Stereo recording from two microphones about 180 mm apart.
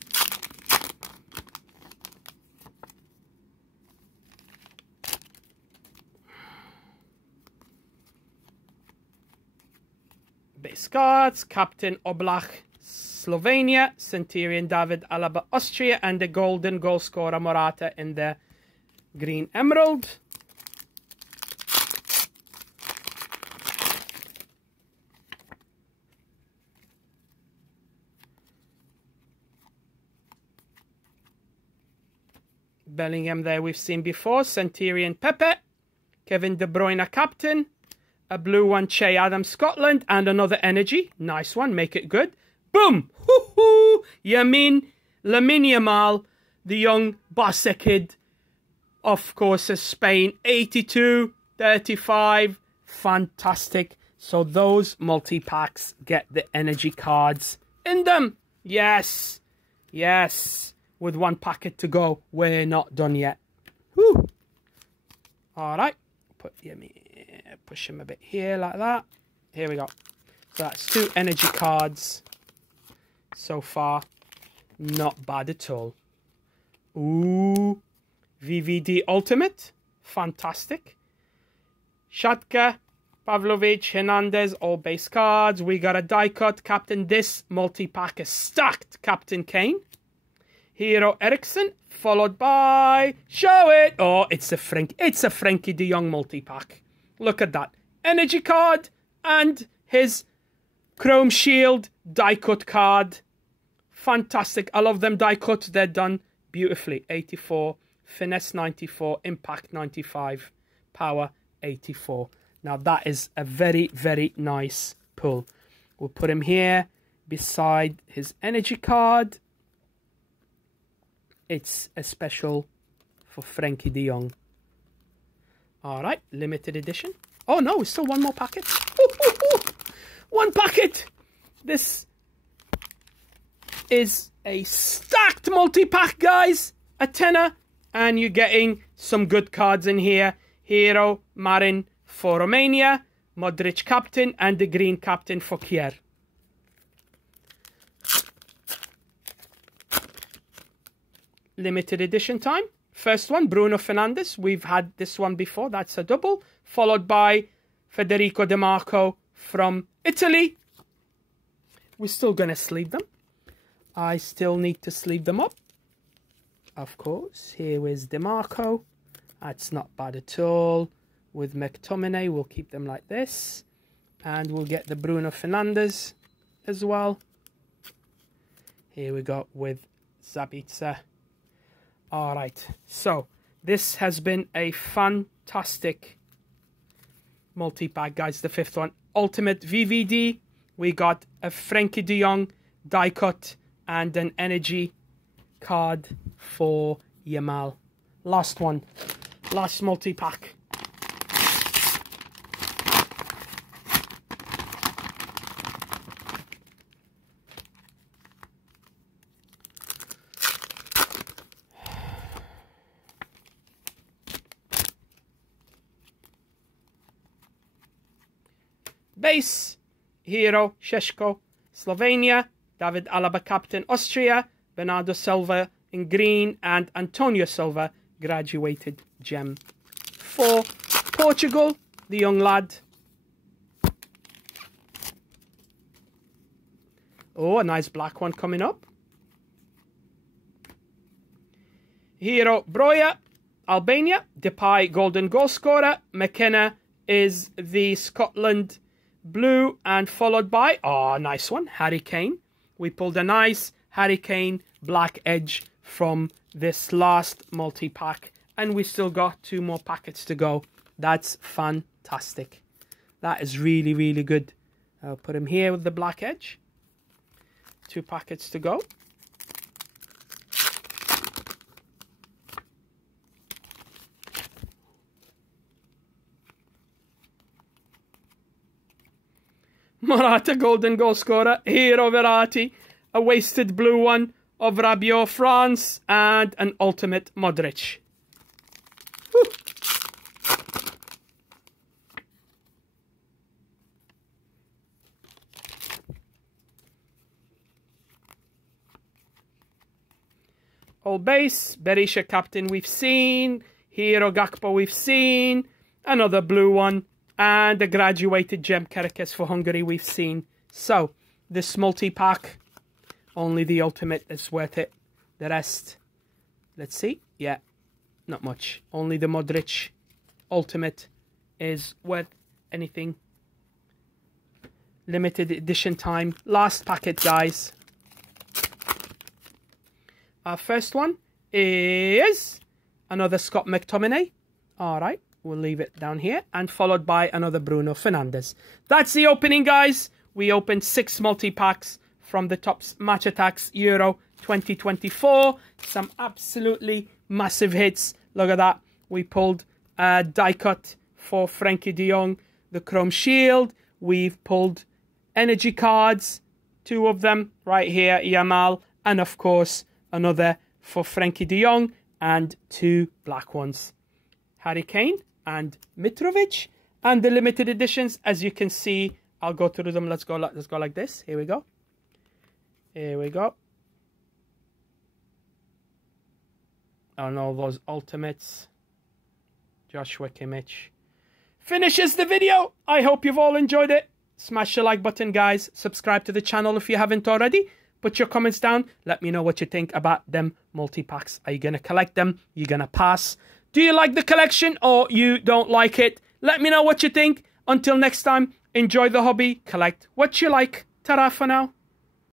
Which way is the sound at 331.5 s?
5° right (ahead or behind).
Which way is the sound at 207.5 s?
25° right (ahead or behind).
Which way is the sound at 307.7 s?
10° right (ahead or behind).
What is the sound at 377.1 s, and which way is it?
Speech, 5° right (ahead or behind).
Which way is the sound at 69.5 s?
Centre (ahead or behind).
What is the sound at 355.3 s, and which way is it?
Speech, 10° right (ahead or behind).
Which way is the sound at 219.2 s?
5° right (ahead or behind).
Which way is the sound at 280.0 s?
5° right (ahead or behind).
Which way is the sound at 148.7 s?
10° left (ahead or behind).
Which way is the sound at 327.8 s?
10° left (ahead or behind).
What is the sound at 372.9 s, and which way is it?
Speech, 5° right (ahead or behind).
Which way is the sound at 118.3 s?
10° left (ahead or behind).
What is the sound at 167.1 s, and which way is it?
Speech, 15° left (ahead or behind).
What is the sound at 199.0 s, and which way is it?
Crumpling, 20° right (ahead or behind).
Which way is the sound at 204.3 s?
15° left (ahead or behind).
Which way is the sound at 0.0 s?
10° left (ahead or behind).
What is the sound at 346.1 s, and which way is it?
Speech, 30° left (ahead or behind).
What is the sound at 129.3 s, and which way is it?
Crumpling, 15° left (ahead or behind).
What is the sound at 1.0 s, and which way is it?
Computer keyboard, 15° left (ahead or behind).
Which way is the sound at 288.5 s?
15° left (ahead or behind).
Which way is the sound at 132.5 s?
5° right (ahead or behind).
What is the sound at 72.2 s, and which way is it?
Crumpling, 15° left (ahead or behind).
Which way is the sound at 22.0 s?
Centre (ahead or behind).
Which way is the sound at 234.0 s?
10° right (ahead or behind).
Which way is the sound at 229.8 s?
Centre (ahead or behind).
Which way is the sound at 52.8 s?
15° right (ahead or behind).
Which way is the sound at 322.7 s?
5° right (ahead or behind).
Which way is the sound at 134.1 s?
20° left (ahead or behind).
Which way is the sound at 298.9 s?
30° left (ahead or behind).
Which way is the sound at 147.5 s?
5° left (ahead or behind).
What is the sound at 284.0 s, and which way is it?
Speech, 5° right (ahead or behind).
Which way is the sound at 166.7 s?
5° left (ahead or behind).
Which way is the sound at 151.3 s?
5° right (ahead or behind).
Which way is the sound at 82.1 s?
5° right (ahead or behind).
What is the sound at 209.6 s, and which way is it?
Crumpling, 10° left (ahead or behind).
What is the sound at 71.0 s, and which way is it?
Speech, 5° left (ahead or behind).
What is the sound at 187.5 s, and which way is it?
Speech, 10° left (ahead or behind).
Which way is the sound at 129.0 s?
5° left (ahead or behind).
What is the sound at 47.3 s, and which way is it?
Speech, 5° right (ahead or behind).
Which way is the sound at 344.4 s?
10° right (ahead or behind).